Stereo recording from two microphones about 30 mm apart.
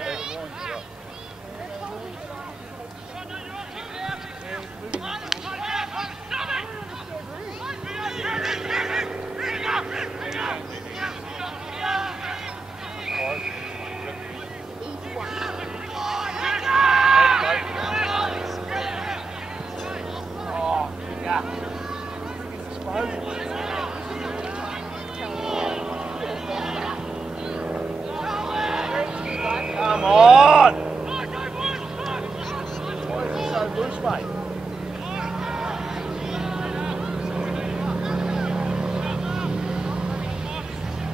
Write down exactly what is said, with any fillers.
Come on! Why is it so loose, mate?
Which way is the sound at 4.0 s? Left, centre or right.
Centre.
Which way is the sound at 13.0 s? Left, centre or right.
Centre.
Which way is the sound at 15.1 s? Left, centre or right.
Centre.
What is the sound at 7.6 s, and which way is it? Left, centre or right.
Honk, centre.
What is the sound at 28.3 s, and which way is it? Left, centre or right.
Vehicle, centre.